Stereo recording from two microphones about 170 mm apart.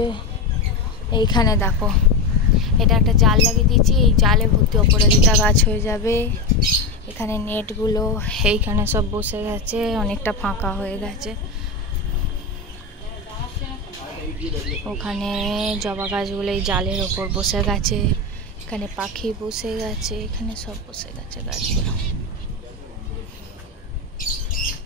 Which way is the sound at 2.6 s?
Centre (ahead or behind).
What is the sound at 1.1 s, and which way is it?
A woman's voice, 25° left (ahead or behind).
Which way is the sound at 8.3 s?
5° right (ahead or behind).